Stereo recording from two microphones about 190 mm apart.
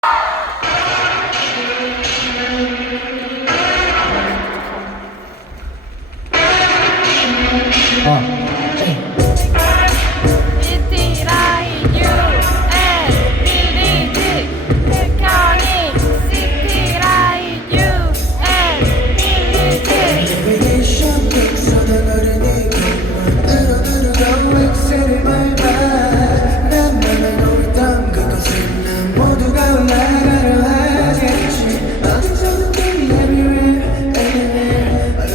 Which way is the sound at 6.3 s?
55° left (ahead or behind).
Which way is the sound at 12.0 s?
55° left (ahead or behind).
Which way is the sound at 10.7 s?
5° right (ahead or behind).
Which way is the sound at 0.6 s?
55° left (ahead or behind).